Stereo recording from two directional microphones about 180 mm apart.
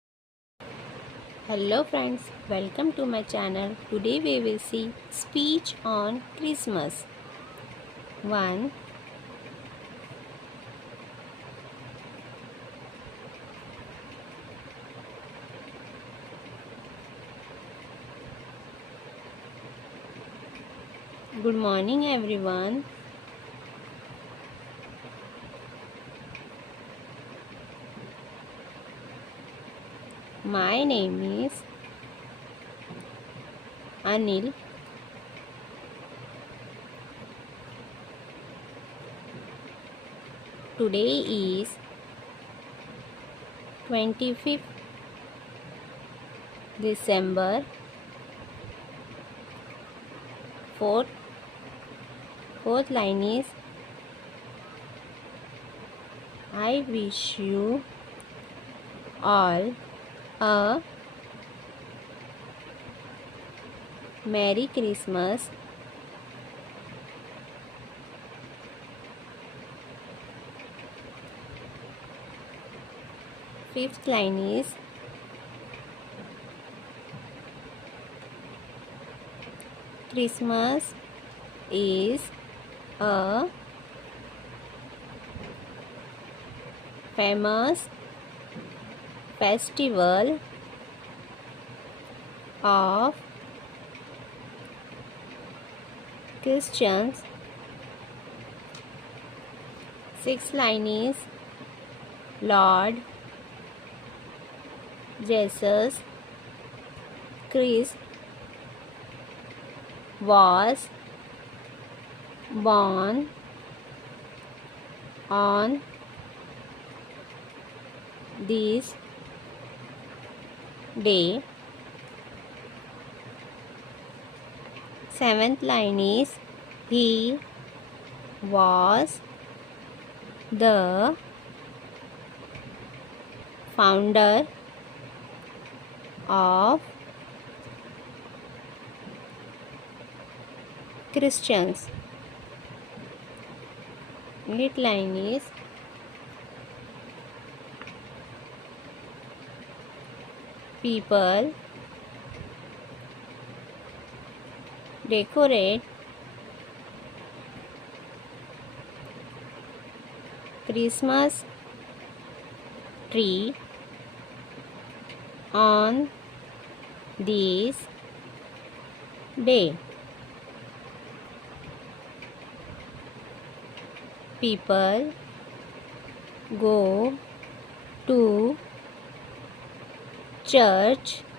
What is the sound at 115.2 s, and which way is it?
Speech, 25° left (ahead or behind).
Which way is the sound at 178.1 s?
35° left (ahead or behind).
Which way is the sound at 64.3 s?
25° left (ahead or behind).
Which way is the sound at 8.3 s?
30° left (ahead or behind).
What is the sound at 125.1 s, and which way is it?
Speech, 40° left (ahead or behind).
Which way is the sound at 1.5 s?
25° left (ahead or behind).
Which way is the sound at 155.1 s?
35° left (ahead or behind).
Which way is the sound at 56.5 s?
30° left (ahead or behind).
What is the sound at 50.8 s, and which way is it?
Speech, 25° left (ahead or behind).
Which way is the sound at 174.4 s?
35° left (ahead or behind).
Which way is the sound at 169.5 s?
30° left (ahead or behind).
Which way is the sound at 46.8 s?
25° left (ahead or behind).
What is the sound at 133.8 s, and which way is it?
Speech, 35° left (ahead or behind).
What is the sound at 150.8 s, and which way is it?
Speech, 35° left (ahead or behind).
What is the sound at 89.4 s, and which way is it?
A woman's voice, 30° left (ahead or behind).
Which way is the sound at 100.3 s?
25° left (ahead or behind).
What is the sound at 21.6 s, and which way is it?
Speech, 35° left (ahead or behind).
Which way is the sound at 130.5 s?
40° left (ahead or behind).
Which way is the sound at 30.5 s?
30° left (ahead or behind).